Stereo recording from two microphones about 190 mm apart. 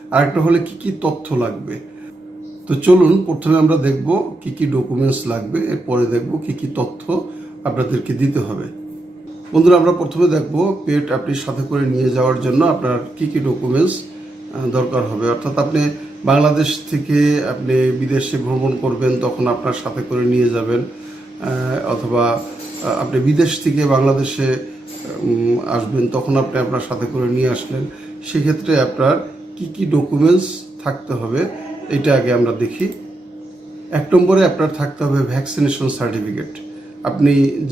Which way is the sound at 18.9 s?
5° right (ahead or behind).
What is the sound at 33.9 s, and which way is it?
Speech, 5° right (ahead or behind).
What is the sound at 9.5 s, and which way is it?
A man's voice, centre (ahead or behind).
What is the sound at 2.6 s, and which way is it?
A man's voice, 10° right (ahead or behind).